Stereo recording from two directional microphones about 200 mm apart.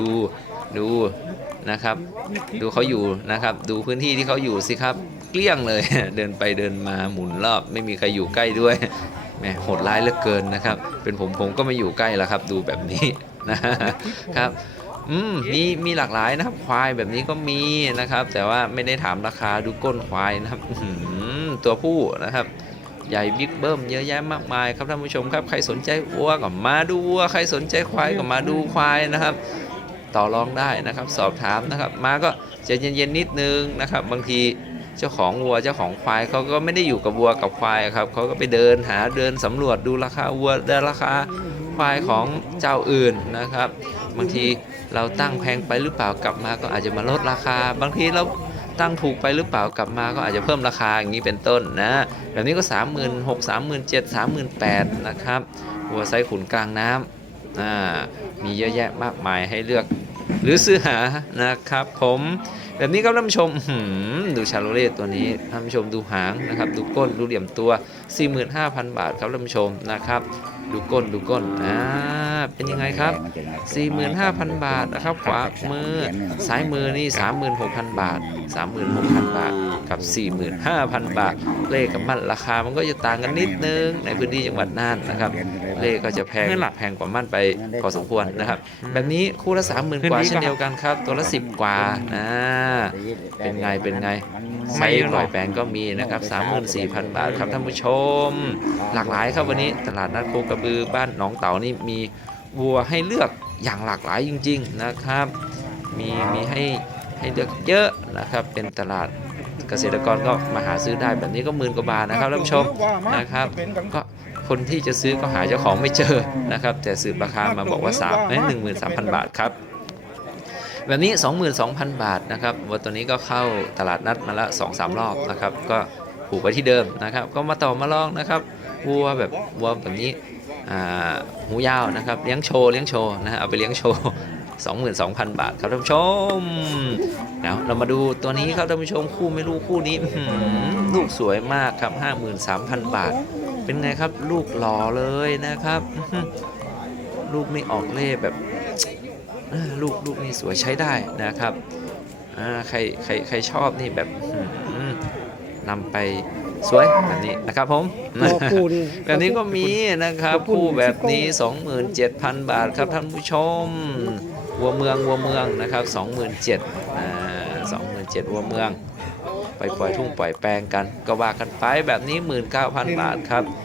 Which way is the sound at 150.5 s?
5° left (ahead or behind).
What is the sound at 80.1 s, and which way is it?
Speech, centre (ahead or behind).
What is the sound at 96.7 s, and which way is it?
Speech, centre (ahead or behind).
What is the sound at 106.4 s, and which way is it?
Speech, centre (ahead or behind).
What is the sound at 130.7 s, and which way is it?
Speech, centre (ahead or behind).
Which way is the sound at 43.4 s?
Centre (ahead or behind).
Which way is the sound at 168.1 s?
5° left (ahead or behind).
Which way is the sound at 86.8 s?
5° left (ahead or behind).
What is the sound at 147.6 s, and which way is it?
Speech, 5° left (ahead or behind).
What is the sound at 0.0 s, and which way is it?
Speech, centre (ahead or behind).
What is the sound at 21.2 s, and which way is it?
Music, 5° right (ahead or behind).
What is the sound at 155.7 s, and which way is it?
A man's voice, 5° left (ahead or behind).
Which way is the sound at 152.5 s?
5° left (ahead or behind).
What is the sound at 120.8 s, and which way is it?
A man's voice, centre (ahead or behind).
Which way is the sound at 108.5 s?
Centre (ahead or behind).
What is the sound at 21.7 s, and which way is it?
Speech, centre (ahead or behind).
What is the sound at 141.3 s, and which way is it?
Speech, 5° left (ahead or behind).